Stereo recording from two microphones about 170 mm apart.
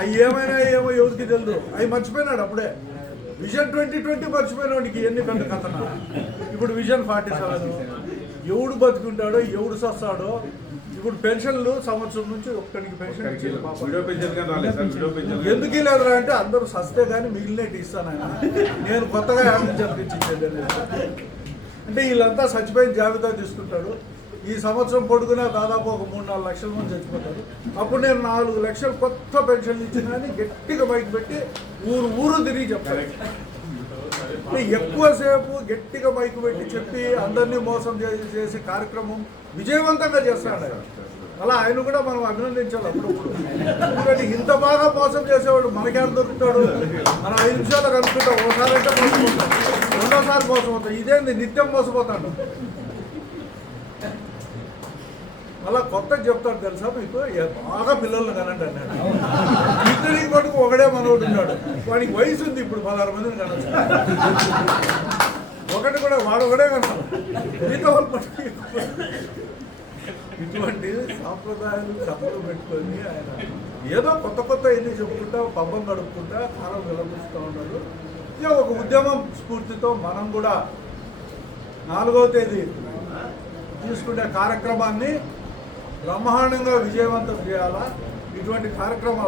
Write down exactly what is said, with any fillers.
ఏమైనా ఏమో ఎవరికి తెలియదు, అవి మర్చిపోయినాడు అప్పుడే. విజన్ ట్వంటీ ట్వంటీ మర్చిపోయినాడికి ఎన్ని పెద్ద కథన. ఇప్పుడు విజన్ ఫార్టీ సెవెన్ ఎవడు బతుకుంటాడో ఎవడు సస్తాడో. ఇప్పుడు పెన్షన్లు సంవత్సరం నుంచి ఒక్కడికి పెన్షన్ ఎందుకు లేదురా అంటే అందరూ సస్తే కానీ మిగిలినట్టు ఇస్తానైనా నేను కొత్తగా యాభై చదివించేది అంటే వీళ్ళంతా చచ్చిపోయిన జాబితా తీసుకుంటాడు. ఈ సంవత్సరం పొడుగునా దాదాపు ఒక మూడు నాలుగు లక్షల మంది చచ్చిపోతారు. అప్పుడు నేను నాలుగు లక్షలు కొత్త పెన్షన్లు ఇచ్చినా అని గట్టిగా బయట పెట్టి ఊరు ఊరు తిరిగి చెప్తాను. ఎక్కువసేపు గట్టిగా మైకు పెట్టి చెప్పి అందరినీ మోసం చేసే కార్యక్రమం విజయవంతంగా చేస్తాడు. అలా ఆయన కూడా మనం అభినందించాలి అప్పుడప్పుడు. ఎందుకంటే ఇంత బాగా మోసం చేసేవాడు మనకేం దొరుకుతాడు. మనం ఐదు నిమిషాలు కనుక్కుంటాం, ఒకసారి అంటే మోసపోతాం, రెండోసారి మోసపోతాం. ఇదేంది నిత్యం మోసపోతాడు. అలా కొత్త చెప్తాడు తెలుసా మీకు, బాగా పిల్లలను కనండి అన్నాడు. ఇద్దరికి మటుకు ఒకడే మనోడు ఉన్నాడు, వాడికి వయసు ఉంది, ఇప్పుడు పదహారు మందిని కనొచ్చు. ఒకటి కూడా వాడు ఒకడే కన్నాడు, మిగతా వాళ్ళు మటుకు. ఇటువంటి సాంప్రదాయాలు కథలు పెట్టుకొని ఆయన ఏదో కొత్త కొత్త ఎన్ని చెప్పుకుంటా పబ్బం గడుపుకుంటా కాలం నిలబడుతూ ఉన్నాడు. ఇక ఒక ఉద్యమం స్ఫూర్తితో మనం కూడా నాలుగవ తేదీ తీసుకునే కార్యక్రమాన్ని బ్రహ్మాండంగా విజయవంతం చేయాలా. ఇటువంటి కార్యక్రమాలు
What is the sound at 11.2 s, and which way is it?
A man's voice, 10° left (ahead or behind).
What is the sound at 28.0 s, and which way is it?
A man's voice, 15° left (ahead or behind).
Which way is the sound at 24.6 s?
20° left (ahead or behind).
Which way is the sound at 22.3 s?
20° left (ahead or behind).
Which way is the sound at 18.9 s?
20° left (ahead or behind).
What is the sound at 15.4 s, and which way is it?
A man's voice, 15° left (ahead or behind).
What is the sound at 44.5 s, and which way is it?
A man's voice, 15° left (ahead or behind).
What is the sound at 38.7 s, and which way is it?
A man's voice, 15° left (ahead or behind).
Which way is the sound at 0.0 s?
10° left (ahead or behind).